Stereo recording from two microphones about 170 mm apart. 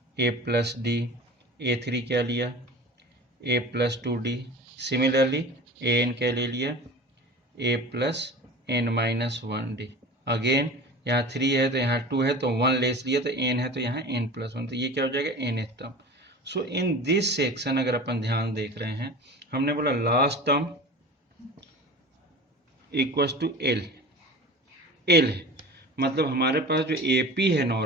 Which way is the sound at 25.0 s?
75° right (ahead or behind).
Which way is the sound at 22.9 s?
75° right (ahead or behind).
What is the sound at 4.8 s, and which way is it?
Speech, 80° right.